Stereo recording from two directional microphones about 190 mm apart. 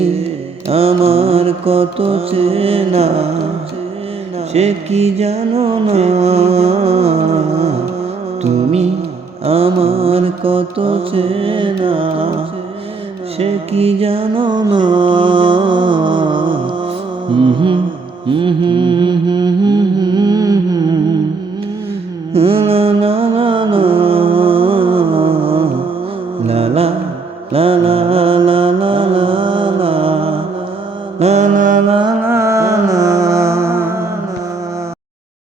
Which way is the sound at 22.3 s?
30° right (ahead or behind).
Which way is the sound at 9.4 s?
30° right (ahead or behind).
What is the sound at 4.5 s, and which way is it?
Mantra, 35° right (ahead or behind).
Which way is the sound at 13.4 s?
30° right (ahead or behind).